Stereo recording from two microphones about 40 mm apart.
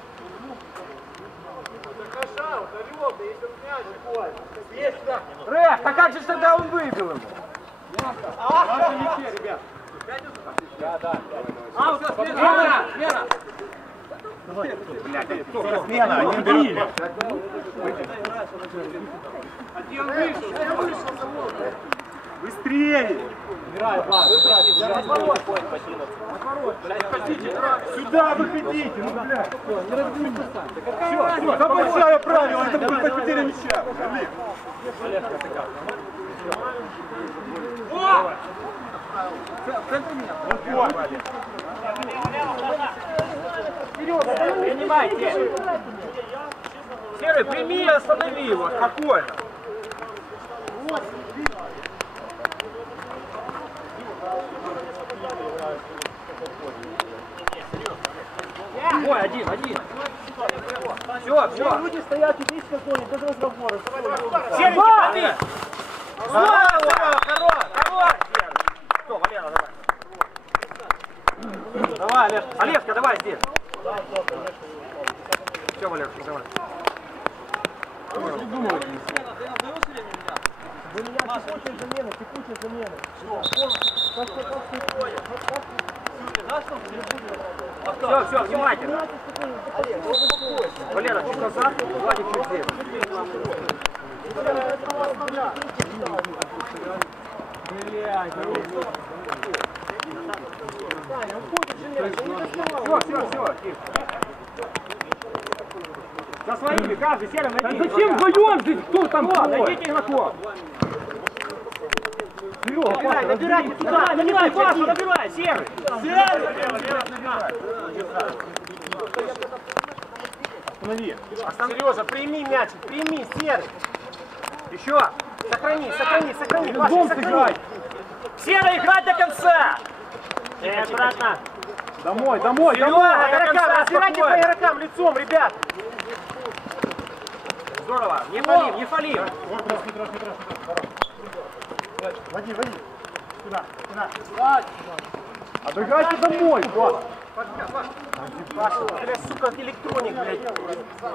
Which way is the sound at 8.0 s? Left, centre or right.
Centre.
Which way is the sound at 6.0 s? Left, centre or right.
Centre.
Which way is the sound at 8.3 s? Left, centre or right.
Centre.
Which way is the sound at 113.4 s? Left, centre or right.
Centre.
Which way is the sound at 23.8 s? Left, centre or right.
Centre.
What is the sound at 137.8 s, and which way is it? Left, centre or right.
Speech, centre.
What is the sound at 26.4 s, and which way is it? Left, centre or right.
Speech, centre.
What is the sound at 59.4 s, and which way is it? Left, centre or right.
Speech, centre.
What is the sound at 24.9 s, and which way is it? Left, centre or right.
Speech, centre.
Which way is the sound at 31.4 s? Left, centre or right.
Centre.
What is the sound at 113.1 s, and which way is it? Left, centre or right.
A man's voice, centre.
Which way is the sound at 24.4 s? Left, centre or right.
Right.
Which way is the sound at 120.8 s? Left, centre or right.
Centre.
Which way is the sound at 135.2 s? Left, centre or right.
Centre.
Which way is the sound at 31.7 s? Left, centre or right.
Centre.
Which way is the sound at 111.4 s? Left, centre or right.
Centre.